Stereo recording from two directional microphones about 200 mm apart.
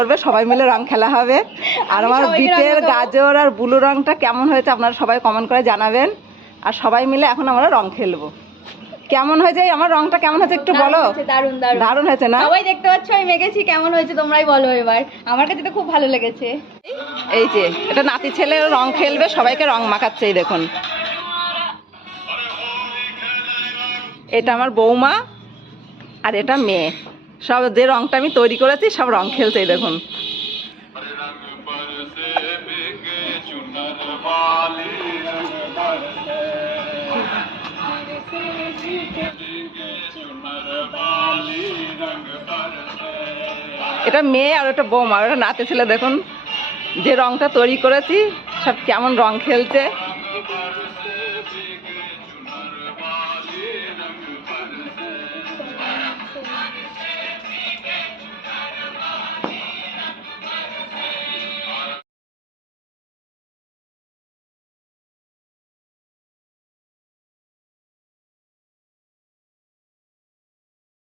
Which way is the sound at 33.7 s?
35° left (ahead or behind).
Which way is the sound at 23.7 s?
45° right (ahead or behind).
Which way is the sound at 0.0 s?
10° right (ahead or behind).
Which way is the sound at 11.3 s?
20° left (ahead or behind).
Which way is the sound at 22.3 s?
35° right (ahead or behind).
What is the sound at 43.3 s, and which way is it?
Music, 35° left (ahead or behind).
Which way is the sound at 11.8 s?
15° right (ahead or behind).